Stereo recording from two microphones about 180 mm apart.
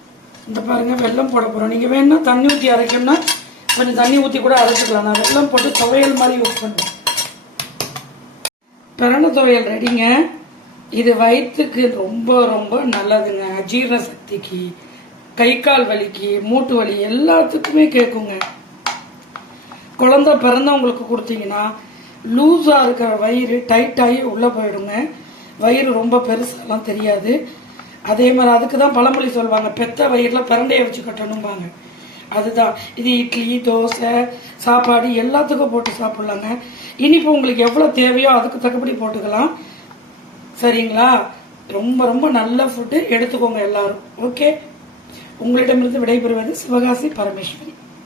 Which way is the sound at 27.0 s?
55° left (ahead or behind).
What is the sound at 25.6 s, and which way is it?
Speech, 55° left (ahead or behind).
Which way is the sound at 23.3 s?
55° left (ahead or behind).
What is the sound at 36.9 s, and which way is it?
Speech, 55° left (ahead or behind).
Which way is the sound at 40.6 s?
60° left (ahead or behind).